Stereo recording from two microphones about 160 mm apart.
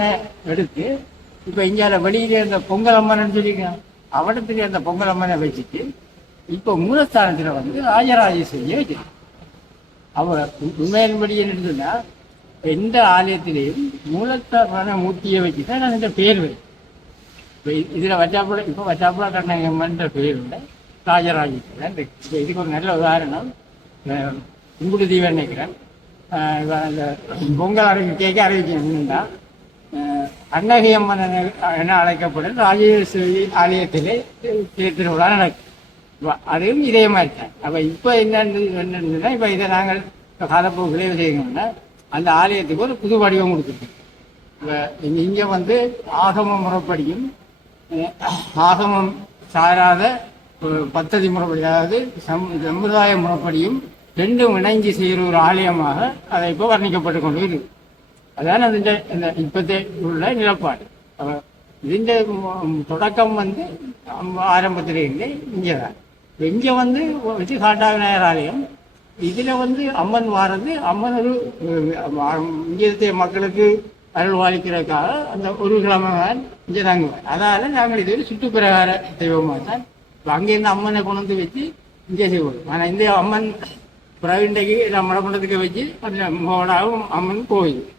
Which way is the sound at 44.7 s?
20° left (ahead or behind).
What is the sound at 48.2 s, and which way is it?
A man's voice, 20° left (ahead or behind).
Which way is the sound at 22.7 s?
20° left (ahead or behind).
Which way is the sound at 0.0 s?
20° left (ahead or behind).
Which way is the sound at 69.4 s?
10° left (ahead or behind).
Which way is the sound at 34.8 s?
20° left (ahead or behind).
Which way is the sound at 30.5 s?
20° left (ahead or behind).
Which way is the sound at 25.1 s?
15° left (ahead or behind).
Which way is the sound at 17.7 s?
15° left (ahead or behind).